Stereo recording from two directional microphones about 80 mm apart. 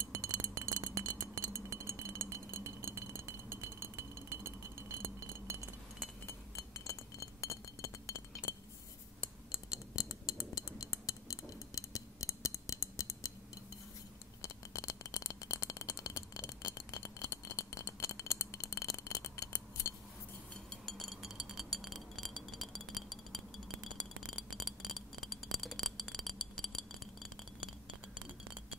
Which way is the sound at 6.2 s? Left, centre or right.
Left.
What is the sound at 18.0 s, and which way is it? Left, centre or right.
Rattle, left.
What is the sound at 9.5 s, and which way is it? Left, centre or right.
Cutlery, left.